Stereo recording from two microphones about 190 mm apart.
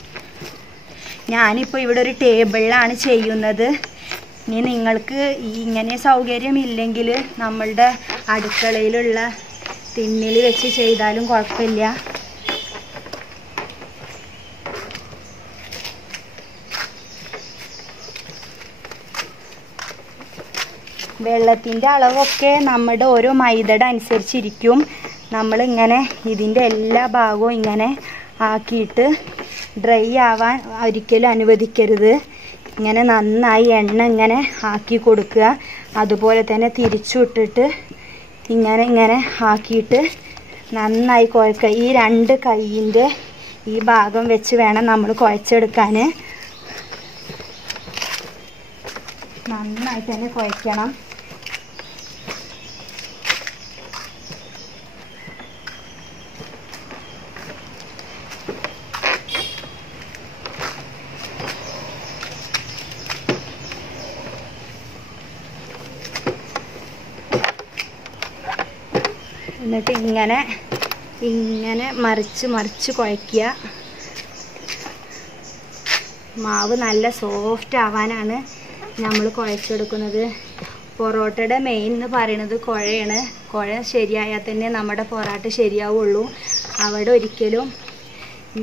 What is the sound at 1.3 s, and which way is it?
Speech, centre (ahead or behind).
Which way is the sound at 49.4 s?
20° left (ahead or behind).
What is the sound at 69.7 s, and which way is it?
A woman's voice, 10° right (ahead or behind).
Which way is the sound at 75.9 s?
5° left (ahead or behind).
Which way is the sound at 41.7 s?
5° right (ahead or behind).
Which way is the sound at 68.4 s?
10° right (ahead or behind).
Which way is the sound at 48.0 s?
Centre (ahead or behind).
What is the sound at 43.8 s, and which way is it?
Speech, 5° right (ahead or behind).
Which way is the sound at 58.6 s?
15° right (ahead or behind).